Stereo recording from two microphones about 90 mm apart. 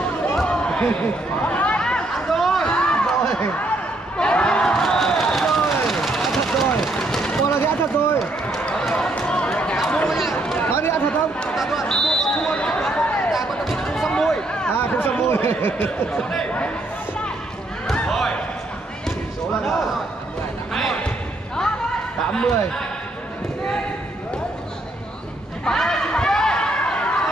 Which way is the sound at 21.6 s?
5° left (ahead or behind).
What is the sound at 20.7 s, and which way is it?
Basketball bounce, centre (ahead or behind).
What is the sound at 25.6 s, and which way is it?
Chatter, 5° left (ahead or behind).